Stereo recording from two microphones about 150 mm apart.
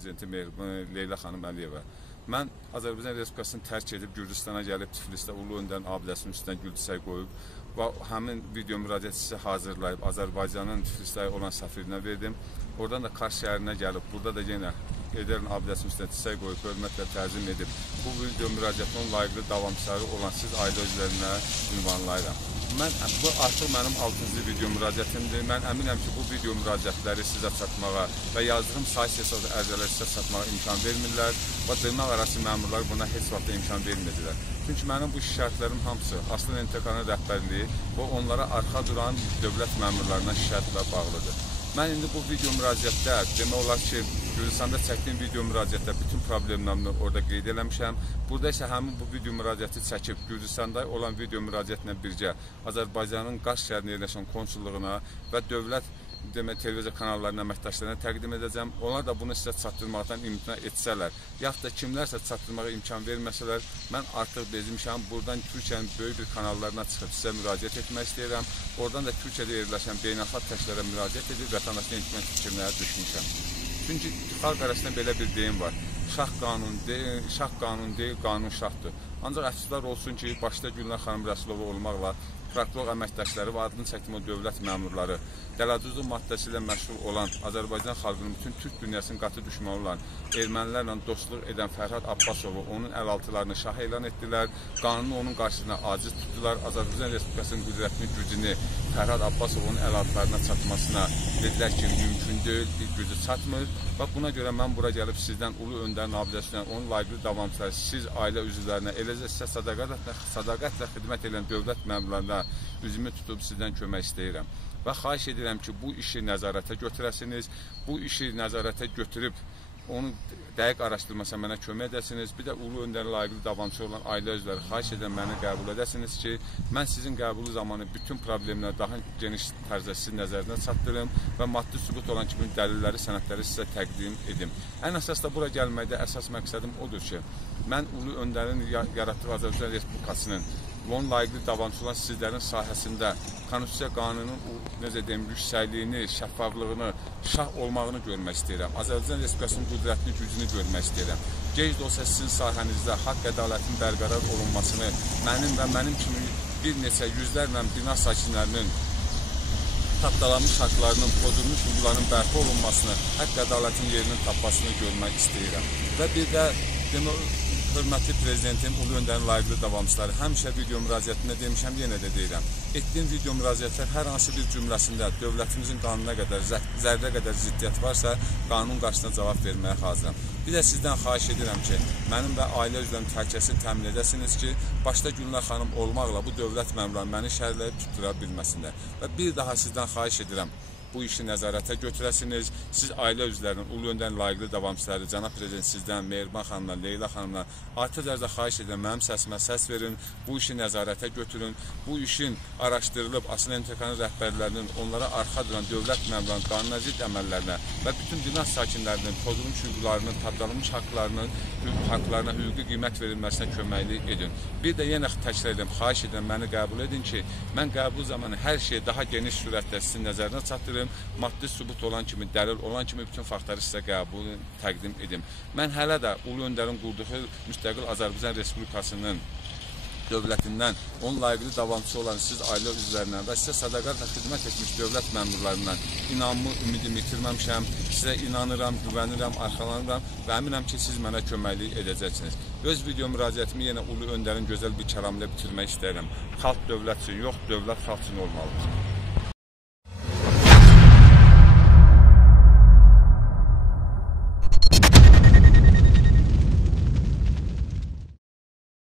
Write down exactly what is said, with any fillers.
Prezidenti Leyla xanım Əliyeva. Mən Azərbaycan Respublikasını tərk edib Gürcüstana gəlib Tiflisdə Ulu Öndərin abidəsinin üstünə gül çiçək qoyub və həmin video müraciətçisi hazırlayıb Azərbaycanın Tiflisdə olan səfirinə verdim. Oradan da Kars şəhərinə gəlib, burada da yenə Heydərin abidəsinin üstünə çiçək qoyub, hörmətlə təzim edib. Bu video müraciətinin layiqli davamçıları olan siz ailə üzvlərinə ünvanlayıram. Mən, bu artıq mənim altıncı video müraciətimdir. Mən əminəm ki, bu video müraciətləri sizə çatmağa və yazdığım sayt hesabı ərizələr sizə çatmağa imkan vermirlər və dırnaq arası məmurlar buna heç vaxt imkan vermədilər. Çünki mənim bu şikayətlərim hamısı Aslan N T K-nın rəhbərliyi və onlara arxa duran dövlət məmurlarına şikayətlə bağlıdır. Mən indi bu video müraciətdə demək olar ki, Gürcüstanda çəkdiyim video müraciətdə bütün problemlərimi orada qeyd eləmişəm. Burada isə həmin bu video müraciəti çəkib Gürcüstanda olan video müraciətlə birgə Azərbaycanın Kars şəhərində yerləşən konsulluğuna və dövlət demək, televiziya kanallarının əməkdaşlarına təqdim edəcəm. Onlar da bunu sizə çatdırmaqdan imtina etsələr, yaxud da kimlərsə çatdırmağa imkan verməsələr, mən artıq bezmişəm. Buradan Türkiyənin böyük bir kanallarına çıxıb sizə müraciət etmək istəyirəm. Oradan da Türkiyədə yerləşən beynəlxalq təşkilatlara müraciət edib vətəndaşın etmək fikrinə düşmüşəm. Çünki xalq arasında belə bir deyim var. Şah qanun deyil, şah qanun deyil, qanun şahdır. Ancaq əfsuslar olsun ki, başda Gülnar xanım Rəsulova olmaqla prokuror əməkdaşları və adını çəkdiyim o dövlət məmurları, dələduzluq maddəsi ilə məşğul olan Azərbaycan xalqının bütün Türk dünyasının qatı düşmanı olan ermənilərlə dostluq edən Fərhad Abbasovu onun əlaltılarını şah elan etdilər. Qanunu onun qarşısına aciz tutdular. Azərbaycan Respublikasının qüdrətini, gücünü Fərhad Abbasovun əlaltılarına çatmasına dedilər ki, mümkün deyil, bir gücü çatmır. Və buna görə mən bura gəlib sizdən Ulu Öndərin abidəsindən onun layiqli davamçıları, siz ailə üzvlərinə, eləcə sizə sadaqətlə, sadaqətlə xidmət edən dövlət məmurlarına üzümü tutub sizdən kömək istəyirəm. Və xahiş edirəm ki, bu işi nəzarətə götürəsiniz, bu işi nəzarətə götürüb onu dəqiq araşdırmasa mənə kömək edəsiniz. Bir də Ulu Öndərin layiqli davamçı olan ailə üzvləri xahiş edən məni qəbul edəsiniz ki, mən sizin qəbulu zamanı bütün problemləri daha geniş tərzdə sizin nəzərinə çatdırım və maddi sübut olan kimi dəlilləri, sənədləri sizə təqdim edim. Ən əsas da bura gəlməkdə əsas məqsədim odur ki, mən Ulu Öndərin yaratdığı Azərbaycan Respublikasının və onun layiqli davamçı olan sizlərin sahəsində konstitusiya qanunun necə deyim, yüksəkliyini, şəffaflığını, şah olmağını görmək istəyirəm. Azərbaycan Respublikasının qüdrətini, gücünü görmək istəyirəm. Gec də olsa sizin sahənizdə haqq ədalətin bərqərar olunmasını, mənim və mənim kimi bir neçə yüzlərlə bina sakinlərinin tapdalanmış haqlarının, pozulmuş hüquqların bərpa olunmasını, haqq ədalətin yerinin tapmasını görmək istəyirəm. Və bir də demək, hörmətli prezidentim, Ulu Öndərin layiqli davamçıları, həmişə video müraciətində demişəm, yenə də deyirəm. Etdiyim video müraciətlər hər hansı bir cümləsində dövlətimizin qanuna qədər, zərrə qədər ziddiyyət varsa, qanun qarşısına cavab verməyə hazıram. Bir də sizdən xahiş edirəm ki, mənim və ailə üzvlərim təhlükəsini təmin edəsiniz ki, başda Gülnar xanım olmaqla bu dövlət məmurları məni şəhərləyib tutdura bilməsinlər. Və bir daha sizdən xahiş edirəm, bu işi nəzarətə götürəsiniz. Siz ailə üzvlərinin, Ulu Öndərin layiqli davamçıları, cənab prezident sizdən, Mehriban xanımla, Leyla xanımla artıq dərəcədə xahiş edirəm, mənim səsimə səs verin, bu işi nəzarətə götürün, bu işin araşdırılıb Aslan N T K-nın rəhbərlərinin onlara arxa duran dövlət məmurlarının qanuna zidd əməllərinə və bütün bina sakinlərinin pozulmuş hüquqlarının, tapdalanmış haqlarının, haqlarına hüquqi qiymət verilməsinə köməklik edin. Bir də yenə təkrar edirəm, xahiş edirəm, məni qəbul edin ki, mən qəbul zamanı hər şeyi daha geniş sürətdə sizin nəzərinə çatdırım. Maddi sübut olan kimi, dəlil olan kimi bütün faktları sizə qəbul təqdim edim. Mən hələ də Ulu Öndərin qurduğu müstəqil Azərbaycan Respublikasının dövlətindən, onun layiqli davamçısı olan siz ailə üzvlərindən və sizə sədaqətlə xidmət etmiş dövlət məmurlarından inamımı, ümidimi itirməmişəm. Sizə inanıram, güvənirəm, arxalanıram və əminəm ki, siz mənə köməklik edəcəksiniz. Öz video müraciətimi yenə Ulu Öndərin gözəl bir kəlamla bitirmək istəyirəm. Xalq dövlət üçün yox, dövlət xalq üçün olmalıdır.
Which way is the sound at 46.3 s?
5° right (ahead or behind).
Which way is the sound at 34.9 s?
Centre (ahead or behind).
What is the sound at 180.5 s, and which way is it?
Speech, 5° left (ahead or behind).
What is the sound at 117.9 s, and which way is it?
Speech, 5° right (ahead or behind).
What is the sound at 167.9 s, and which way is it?
Speech, 5° left (ahead or behind).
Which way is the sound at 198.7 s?
15° left (ahead or behind).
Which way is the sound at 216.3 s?
10° left (ahead or behind).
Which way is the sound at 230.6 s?
Centre (ahead or behind).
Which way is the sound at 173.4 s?
10° left (ahead or behind).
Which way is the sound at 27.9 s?
Centre (ahead or behind).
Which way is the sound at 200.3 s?
30° left (ahead or behind).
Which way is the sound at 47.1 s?
5° right (ahead or behind).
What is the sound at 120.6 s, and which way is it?
Speech, centre (ahead or behind).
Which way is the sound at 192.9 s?
25° left (ahead or behind).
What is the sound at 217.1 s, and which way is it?
A man's voice, 20° left (ahead or behind).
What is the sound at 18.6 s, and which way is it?
Speech, 5° right (ahead or behind).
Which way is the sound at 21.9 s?
Centre (ahead or behind).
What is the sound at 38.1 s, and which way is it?
Speech, 5° right (ahead or behind).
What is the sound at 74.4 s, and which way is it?
Speech, 5° right (ahead or behind).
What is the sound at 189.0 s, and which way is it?
Speech, 5° left (ahead or behind).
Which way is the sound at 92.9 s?
5° right (ahead or behind).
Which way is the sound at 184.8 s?
5° left (ahead or behind).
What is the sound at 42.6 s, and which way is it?
Speech, centre (ahead or behind).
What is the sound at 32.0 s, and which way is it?
Speech, 5° right (ahead or behind).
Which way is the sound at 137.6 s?
Centre (ahead or behind).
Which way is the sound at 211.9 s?
20° left (ahead or behind).